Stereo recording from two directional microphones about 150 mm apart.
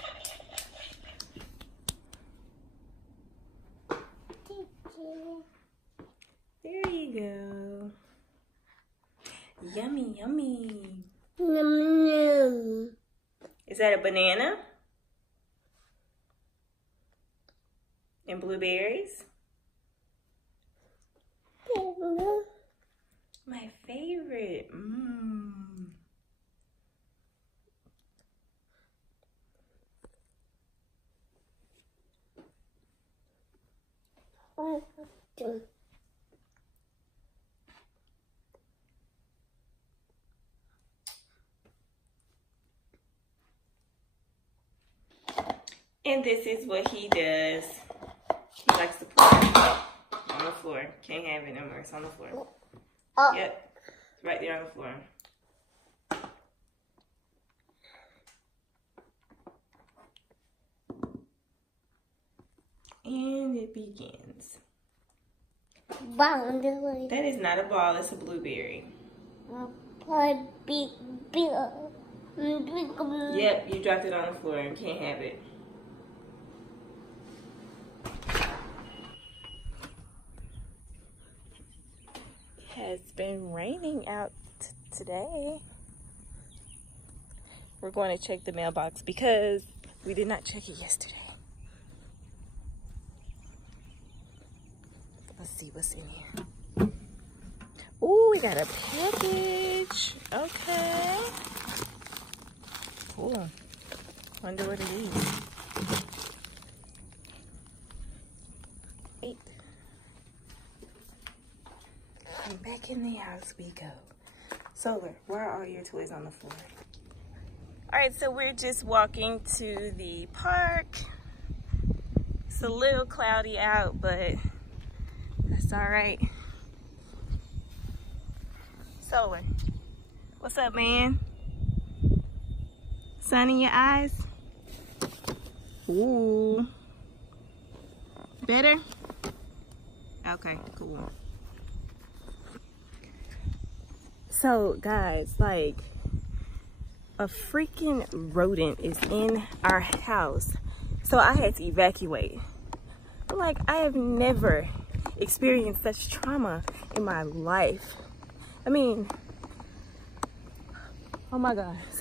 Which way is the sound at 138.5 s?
30° right (ahead or behind).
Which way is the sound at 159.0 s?
5° left (ahead or behind).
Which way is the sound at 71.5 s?
5° left (ahead or behind).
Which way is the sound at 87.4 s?
30° right (ahead or behind).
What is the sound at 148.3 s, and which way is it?
Speech, 10° right (ahead or behind).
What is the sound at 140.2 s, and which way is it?
Speech, 20° right (ahead or behind).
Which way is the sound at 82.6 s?
45° right (ahead or behind).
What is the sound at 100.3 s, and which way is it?
Speech, 40° right (ahead or behind).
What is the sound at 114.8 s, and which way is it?
Speech, 20° right (ahead or behind).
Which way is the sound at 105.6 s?
5° left (ahead or behind).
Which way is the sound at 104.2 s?
30° right (ahead or behind).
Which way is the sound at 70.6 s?
5° right (ahead or behind).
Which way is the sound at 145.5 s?
25° right (ahead or behind).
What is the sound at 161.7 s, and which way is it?
A woman's voice, 30° right (ahead or behind).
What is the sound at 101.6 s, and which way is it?
Crumpling, 20° right (ahead or behind).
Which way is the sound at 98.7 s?
30° right (ahead or behind).